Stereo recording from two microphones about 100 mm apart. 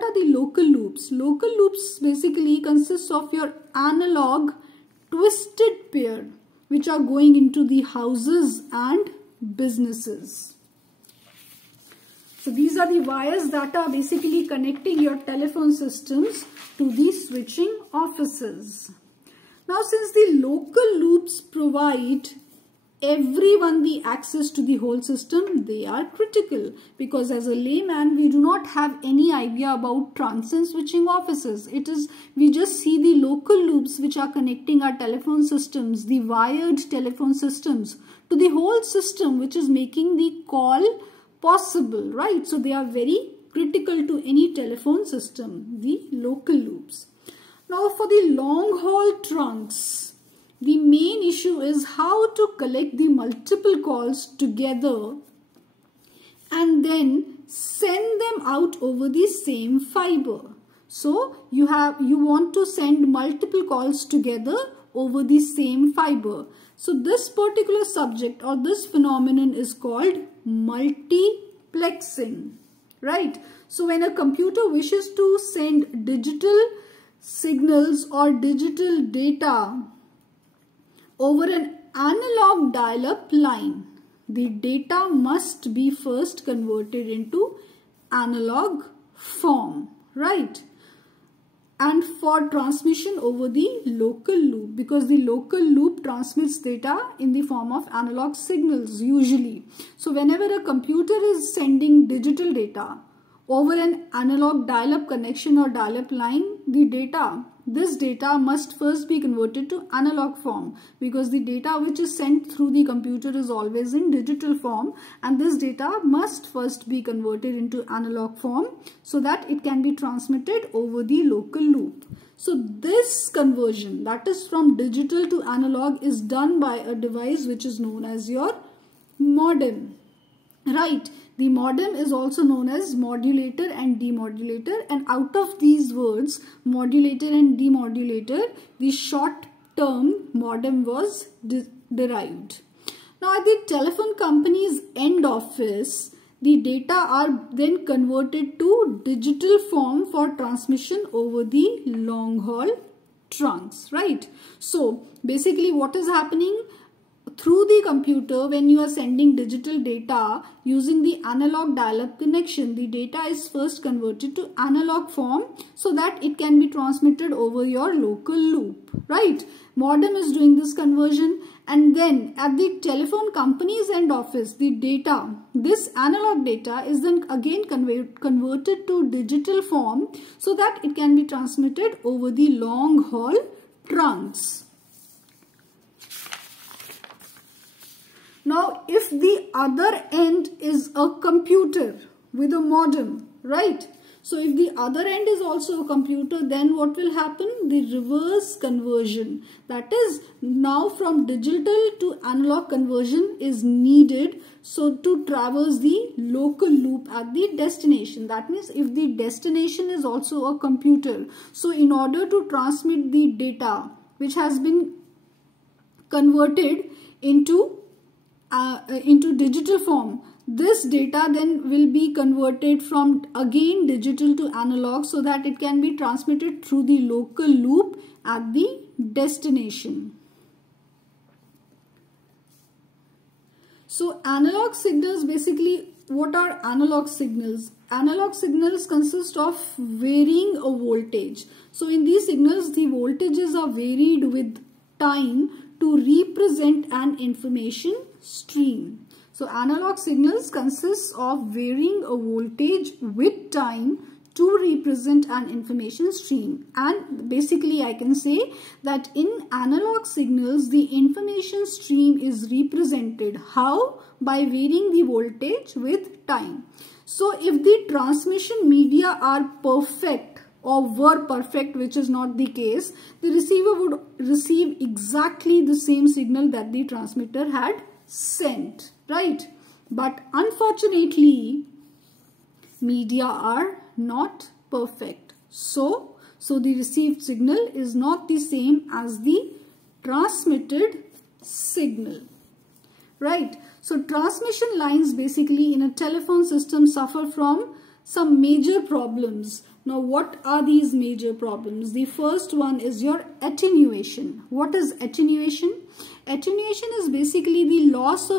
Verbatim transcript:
are the local loops? Local loops basically consists of your analog twisted pair which are going into the houses and businesses. So these are the wires that are basically connecting your telephone systems to the switching offices. Now, since the local loops provide everyone the access to the whole system, they are critical, because as a layman we do not have any idea about transient switching offices. It is, we just see the local loops which are connecting our telephone systems, the wired telephone systems, to the whole system which is making the call possible, right? So they are very critical to any telephone system, the local loops. Now for the long haul trunks, the main issue is how to collect the multiple calls together and then send them out over the same fiber. So you have you want to send multiple calls together over the same fiber. So this particular subject or this phenomenon is called multiplexing, right? So when a computer wishes to send digital signals or digital data over an analog dial-up line, the data must be first converted into analog form, right? And for transmission over the local loop, because the local loop transmits data in the form of analog signals usually. So whenever a computer is sending digital data over an analog dial-up connection or dial-up line, the data, this data must first be converted to analog form, because the data which is sent through the computer is always in digital form, and this data must first be converted into analog form so that it can be transmitted over the local loop. So this conversion, that is from digital to analog, is done by a device which is known as your modem, right? The modem is also known as modulator and demodulator, and out of these words, modulator and demodulator, the short term modem was de derived. Now at the telephone company's end office, the data are then converted to digital form for transmission over the long haul trunks, right? So basically what is happening? through the computer, when you are sending digital data using the analog dial-up connection, the data is first converted to analog form so that it can be transmitted over your local loop, right? Modem is doing this conversion, and then at the telephone company's end office, the data, this analog data is then again convert, converted to digital form so that it can be transmitted over the long haul trunks. Now, if the other end is a computer with a modem, right? So, if the other end is also a computer, then what will happen? The reverse conversion. That is, now from digital to analog conversion is needed so to traverse the local loop at the destination. That means if the destination is also a computer, so in order to transmit the data which has been converted into Uh, into digital form, this data then will be converted from again digital to analog so that it can be transmitted through the local loop at the destination. So analog signals, basically, what are analog signals? Analog signals consist of varying a voltage. So in these signals, the voltages are varied with time to represent an information stream. So analog signals consists of varying a voltage with time to represent an information stream. And basically I can say that in analog signals, the information stream is represented. How? By varying the voltage with time. So if the transmission media are perfect, or were perfect, which is not the case, the receiver would receive exactly the same signal that the transmitter had sent, right? But unfortunately, media are not perfect. So, so the received signal is not the same as the transmitted signal, right? So transmission lines basically in a telephone system suffer from some major problems. Now, what are these major problems? The first one is your attenuation. What is attenuation? Attenuation is basically the loss of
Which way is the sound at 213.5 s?
40° left (ahead or behind).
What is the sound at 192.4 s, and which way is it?
A woman's voice, 35° left (ahead or behind).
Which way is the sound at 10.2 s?
25° left (ahead or behind).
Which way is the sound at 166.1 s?
50° left (ahead or behind).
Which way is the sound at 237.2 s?
45° left (ahead or behind).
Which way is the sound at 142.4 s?
50° left (ahead or behind).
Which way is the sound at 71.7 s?
35° left (ahead or behind).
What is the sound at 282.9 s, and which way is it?
A woman's voice, 45° left (ahead or behind).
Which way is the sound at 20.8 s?
55° left (ahead or behind).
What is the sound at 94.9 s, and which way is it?
A woman's voice, 40° left (ahead or behind).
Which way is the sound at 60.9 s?
40° left (ahead or behind).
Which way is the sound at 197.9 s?
75° left (ahead or behind).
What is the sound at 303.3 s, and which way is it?
A woman's voice, 35° left (ahead or behind).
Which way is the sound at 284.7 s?
35° left (ahead or behind).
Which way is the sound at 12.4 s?
20° left (ahead or behind).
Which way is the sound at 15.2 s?
35° left (ahead or behind).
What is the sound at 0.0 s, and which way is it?
Speech, 45° left (ahead or behind).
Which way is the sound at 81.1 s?
45° left (ahead or behind).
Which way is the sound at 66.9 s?
55° left (ahead or behind).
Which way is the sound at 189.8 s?
30° left (ahead or behind).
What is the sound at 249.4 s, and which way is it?
A woman's voice, 35° left (ahead or behind).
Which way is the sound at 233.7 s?
60° left (ahead or behind).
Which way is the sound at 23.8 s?
50° left (ahead or behind).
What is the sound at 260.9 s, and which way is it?
A woman's voice, 40° left (ahead or behind).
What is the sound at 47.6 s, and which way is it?
A woman's voice, 35° left (ahead or behind).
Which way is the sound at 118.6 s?
35° left (ahead or behind).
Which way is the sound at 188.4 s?
20° left (ahead or behind).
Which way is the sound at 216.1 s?
45° left (ahead or behind).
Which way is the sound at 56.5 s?
45° left (ahead or behind).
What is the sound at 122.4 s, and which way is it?
A woman's voice, 55° left (ahead or behind).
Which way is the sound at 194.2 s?
55° left (ahead or behind).